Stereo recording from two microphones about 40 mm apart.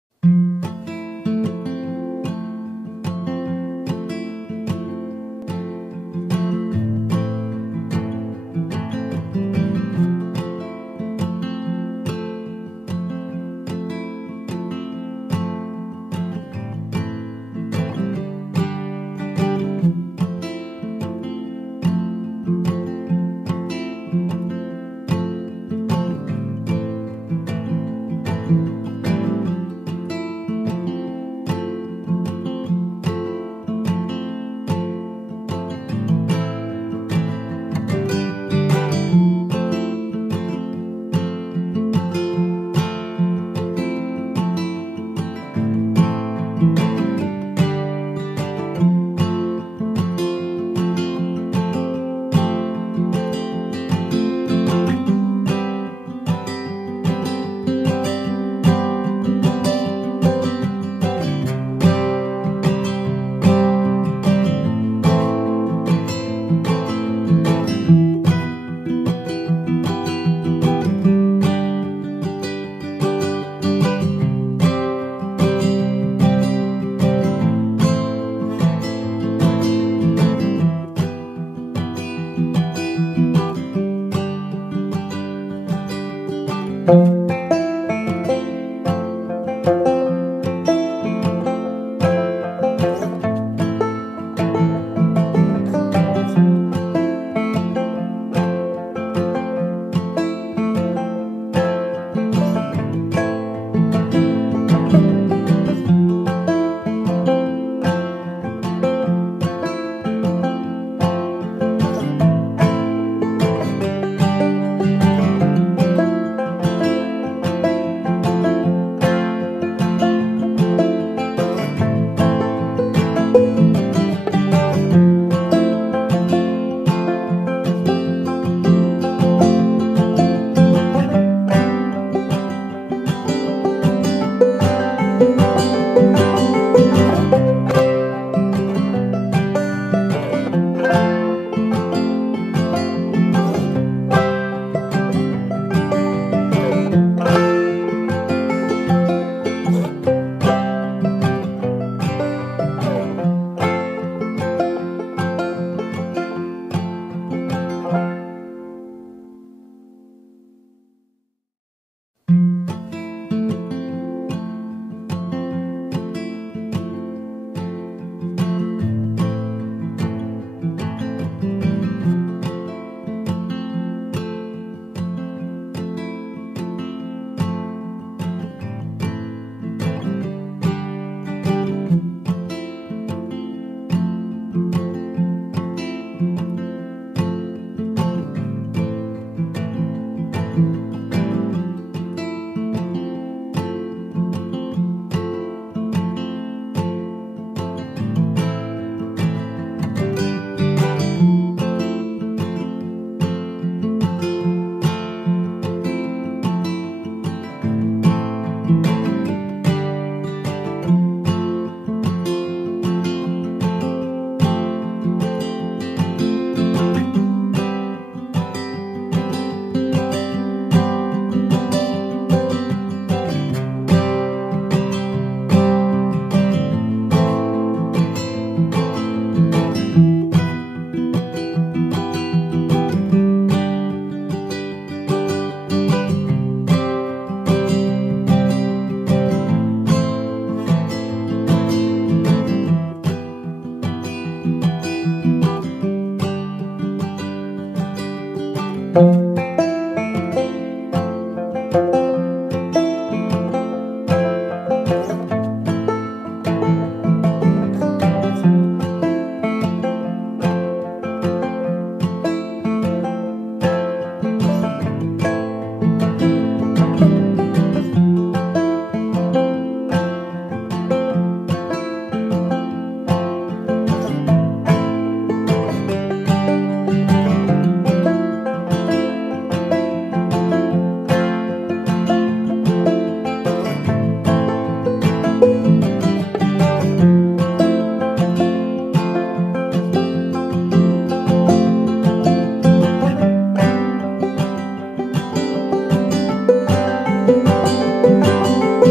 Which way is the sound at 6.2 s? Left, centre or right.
Left.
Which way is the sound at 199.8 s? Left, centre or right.
Left.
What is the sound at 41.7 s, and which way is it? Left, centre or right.
Music, left.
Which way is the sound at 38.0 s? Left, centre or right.
Left.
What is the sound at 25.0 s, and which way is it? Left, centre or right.
Music, left.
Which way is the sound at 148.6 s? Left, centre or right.
Centre.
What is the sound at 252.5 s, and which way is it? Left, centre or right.
Music, left.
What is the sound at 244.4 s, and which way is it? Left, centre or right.
Music, left.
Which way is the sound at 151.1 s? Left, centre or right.
Left.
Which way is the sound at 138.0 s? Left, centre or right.
Centre.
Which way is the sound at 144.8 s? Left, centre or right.
Left.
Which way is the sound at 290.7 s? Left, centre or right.
Centre.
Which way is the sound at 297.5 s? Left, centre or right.
Left.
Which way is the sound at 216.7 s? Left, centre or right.
Left.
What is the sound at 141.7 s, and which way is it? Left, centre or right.
Music, left.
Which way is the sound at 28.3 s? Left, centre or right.
Left.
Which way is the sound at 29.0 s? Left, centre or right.
Centre.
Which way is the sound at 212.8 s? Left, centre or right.
Left.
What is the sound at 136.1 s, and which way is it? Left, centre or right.
Music, left.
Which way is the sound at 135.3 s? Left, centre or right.
Left.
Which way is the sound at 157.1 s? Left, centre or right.
Centre.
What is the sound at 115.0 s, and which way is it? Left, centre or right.
Music, centre.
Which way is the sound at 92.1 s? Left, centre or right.
Centre.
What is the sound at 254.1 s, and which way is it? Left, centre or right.
Music, centre.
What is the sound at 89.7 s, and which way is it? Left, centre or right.
Music, centre.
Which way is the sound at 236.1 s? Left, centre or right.
Left.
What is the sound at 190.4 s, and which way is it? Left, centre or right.
Music, left.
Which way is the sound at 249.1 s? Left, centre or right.
Centre.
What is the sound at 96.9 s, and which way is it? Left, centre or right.
Music, centre.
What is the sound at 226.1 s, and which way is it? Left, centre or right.
Music, left.